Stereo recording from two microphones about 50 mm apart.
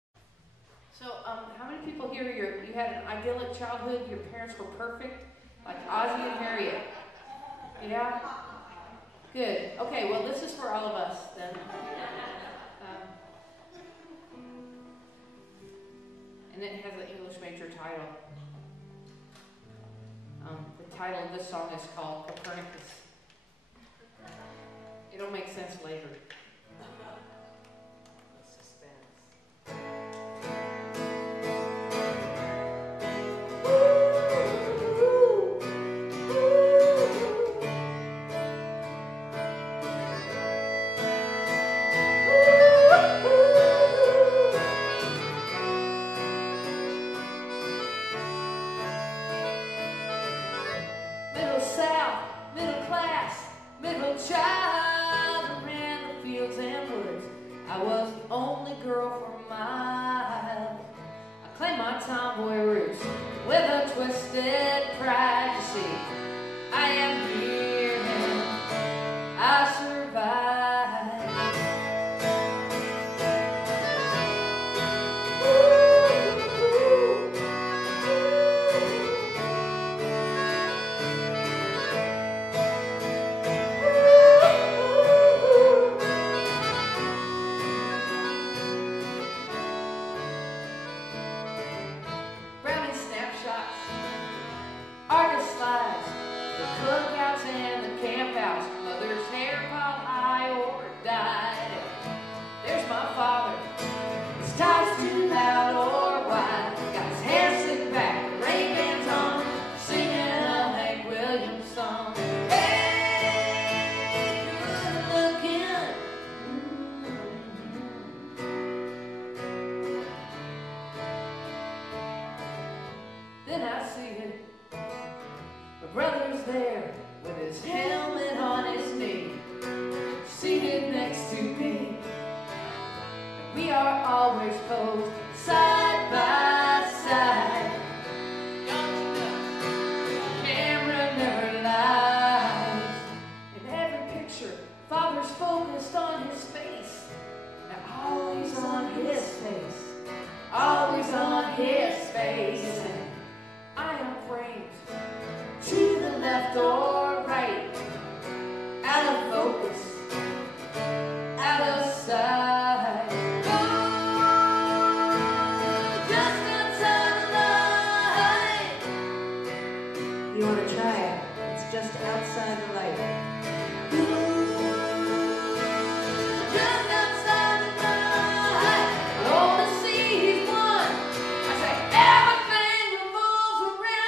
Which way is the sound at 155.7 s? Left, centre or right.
Centre.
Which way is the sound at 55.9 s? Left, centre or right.
Left.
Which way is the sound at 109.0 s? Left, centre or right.
Centre.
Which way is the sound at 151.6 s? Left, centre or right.
Left.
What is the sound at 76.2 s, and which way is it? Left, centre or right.
Music, centre.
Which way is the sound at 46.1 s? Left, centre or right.
Centre.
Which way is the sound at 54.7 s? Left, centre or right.
Centre.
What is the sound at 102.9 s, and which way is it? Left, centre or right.
Music, centre.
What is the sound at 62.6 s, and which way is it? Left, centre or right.
Music, centre.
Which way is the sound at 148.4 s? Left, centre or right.
Left.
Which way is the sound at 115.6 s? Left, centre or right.
Centre.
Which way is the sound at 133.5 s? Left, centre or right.
Centre.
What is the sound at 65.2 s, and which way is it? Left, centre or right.
Music, centre.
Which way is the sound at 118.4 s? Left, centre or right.
Centre.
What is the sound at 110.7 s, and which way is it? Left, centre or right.
A capella, left.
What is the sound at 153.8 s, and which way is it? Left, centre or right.
Music, centre.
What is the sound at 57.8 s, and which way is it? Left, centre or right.
Music, left.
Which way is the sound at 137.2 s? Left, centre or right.
Centre.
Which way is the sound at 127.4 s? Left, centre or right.
Left.